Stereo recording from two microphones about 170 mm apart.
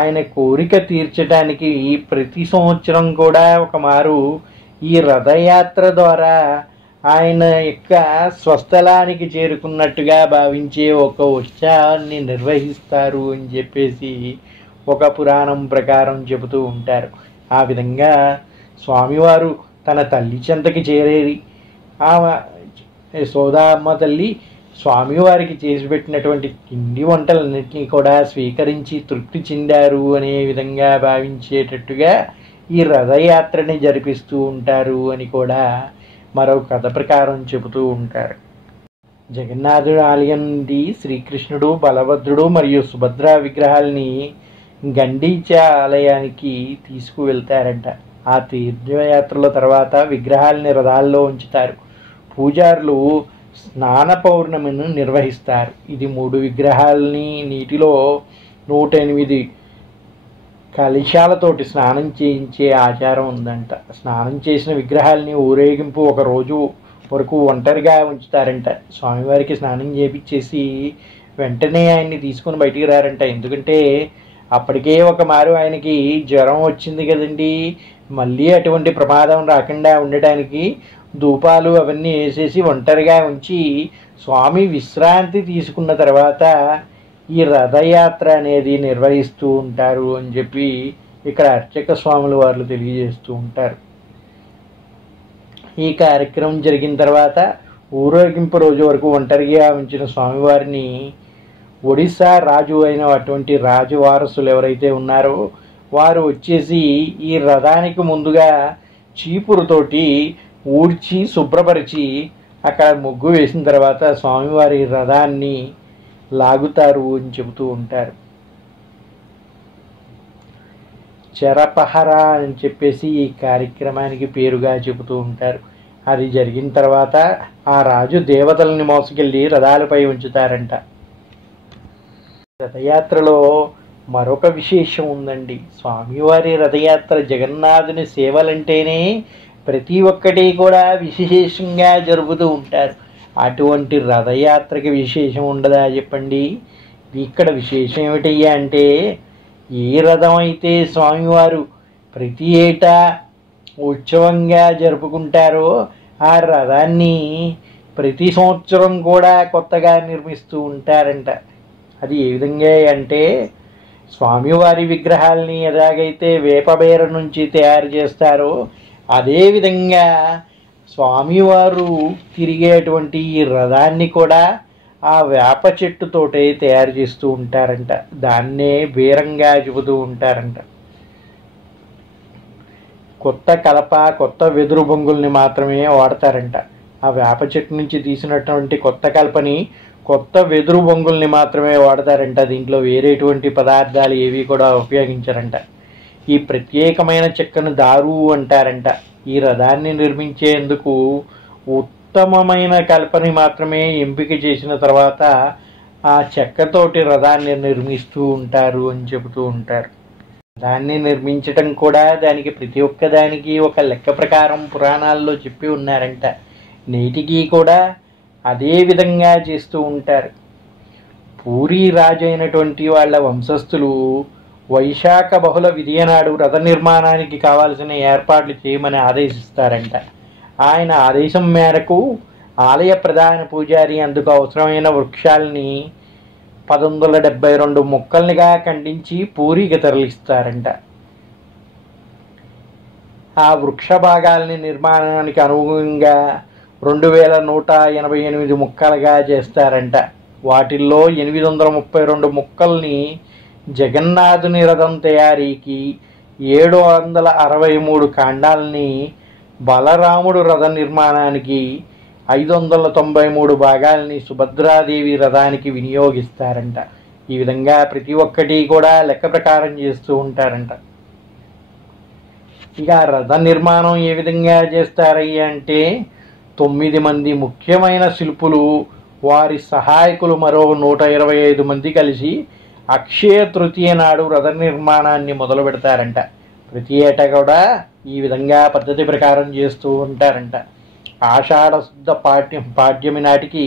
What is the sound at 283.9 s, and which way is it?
A man's voice, 35° right (ahead or behind).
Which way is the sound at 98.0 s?
25° right (ahead or behind).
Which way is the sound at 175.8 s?
25° right (ahead or behind).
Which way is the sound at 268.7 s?
30° right (ahead or behind).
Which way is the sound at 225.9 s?
25° right (ahead or behind).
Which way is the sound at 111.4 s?
30° right (ahead or behind).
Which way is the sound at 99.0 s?
15° right (ahead or behind).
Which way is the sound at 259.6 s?
30° right (ahead or behind).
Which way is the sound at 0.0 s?
25° right (ahead or behind).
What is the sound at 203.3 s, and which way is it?
Speech, 25° right (ahead or behind).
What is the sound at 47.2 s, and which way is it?
Speech, 25° right (ahead or behind).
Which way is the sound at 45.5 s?
25° right (ahead or behind).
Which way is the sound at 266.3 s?
30° right (ahead or behind).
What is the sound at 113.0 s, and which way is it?
Speech, 25° right (ahead or behind).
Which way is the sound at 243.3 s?
35° right (ahead or behind).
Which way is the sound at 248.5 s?
25° right (ahead or behind).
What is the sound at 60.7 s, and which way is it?
Speech, 30° right (ahead or behind).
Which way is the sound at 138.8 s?
30° right (ahead or behind).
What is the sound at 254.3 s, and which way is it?
Speech, 25° right (ahead or behind).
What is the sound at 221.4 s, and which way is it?
Speech, 30° right (ahead or behind).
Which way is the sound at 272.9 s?
30° right (ahead or behind).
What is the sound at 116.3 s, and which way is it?
A man's voice, 35° right (ahead or behind).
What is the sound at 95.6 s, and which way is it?
Speech, 25° right (ahead or behind).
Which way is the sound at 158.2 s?
30° right (ahead or behind).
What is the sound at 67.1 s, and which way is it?
Speech, 35° right (ahead or behind).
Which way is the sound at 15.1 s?
25° right (ahead or behind).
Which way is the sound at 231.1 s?
25° right (ahead or behind).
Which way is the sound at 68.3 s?
25° right (ahead or behind).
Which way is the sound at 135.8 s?
30° right (ahead or behind).